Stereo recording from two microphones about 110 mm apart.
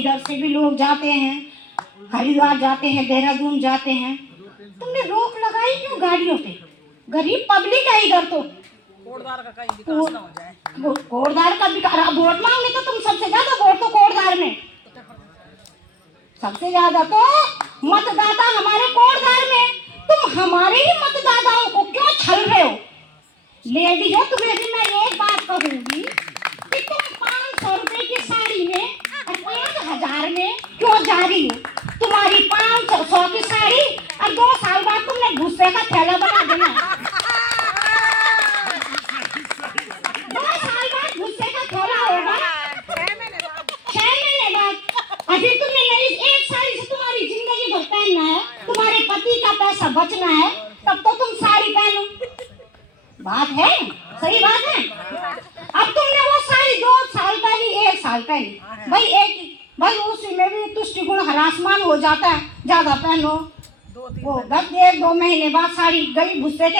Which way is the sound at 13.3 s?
20° left (ahead or behind).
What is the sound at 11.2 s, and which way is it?
A woman's voice, 20° left (ahead or behind).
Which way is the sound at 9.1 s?
35° left (ahead or behind).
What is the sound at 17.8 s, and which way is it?
A woman's voice, 20° left (ahead or behind).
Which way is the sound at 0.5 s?
20° left (ahead or behind).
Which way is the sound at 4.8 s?
15° left (ahead or behind).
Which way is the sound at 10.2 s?
35° left (ahead or behind).